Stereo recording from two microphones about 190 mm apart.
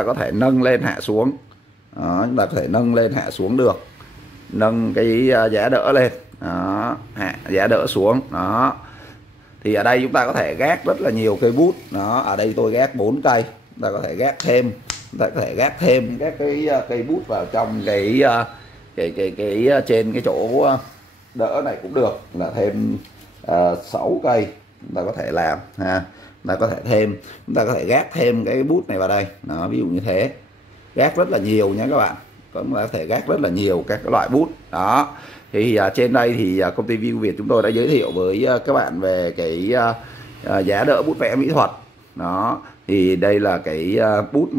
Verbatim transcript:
có thể nâng lên hạ xuống. Đó, chúng ta có thể nâng lên hạ xuống được, nâng cái giá đỡ lên, đó, hạ giá đỡ xuống. Đó thì ở đây chúng ta có thể gác rất là nhiều cây bút. Đó, ở đây tôi gác bốn cây, chúng ta có thể gác thêm, chúng ta có thể gác thêm các cái cây bút vào trong cái cái cái cái, cái trên cái chỗ đỡ này cũng được, là thêm uh, sáu cây chúng ta có thể làm ha. Chúng ta có thể thêm, chúng ta có thể gác thêm cái bút này vào đây. Đó, ví dụ như thế, gác rất là nhiều nhé các bạn, chúng ta có thể gác rất là nhiều các cái loại bút. Đó thì uh, trên đây thì uh, công ty Viu Việt chúng tôi đã giới thiệu với uh, các bạn về cái uh, uh, giá đỡ bút vẽ mỹ thuật. Đó thì đây là cái uh, bút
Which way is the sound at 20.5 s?
30° left (ahead or behind).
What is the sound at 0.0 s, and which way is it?
Speech, 5° left (ahead or behind).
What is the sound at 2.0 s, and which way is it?
Speech, 30° left (ahead or behind).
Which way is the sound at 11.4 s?
35° left (ahead or behind).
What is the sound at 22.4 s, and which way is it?
Speech, 25° left (ahead or behind).